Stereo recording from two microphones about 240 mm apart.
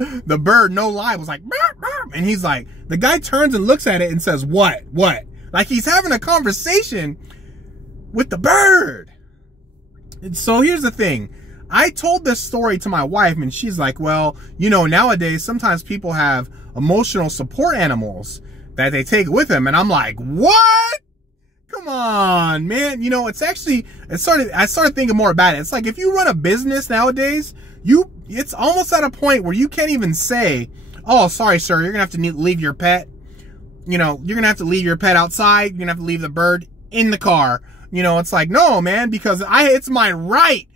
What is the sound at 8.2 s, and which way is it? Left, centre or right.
Speech, centre.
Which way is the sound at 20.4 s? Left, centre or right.
Centre.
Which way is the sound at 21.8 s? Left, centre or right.
Centre.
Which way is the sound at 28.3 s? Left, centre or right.
Centre.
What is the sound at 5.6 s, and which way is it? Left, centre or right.
Speech, centre.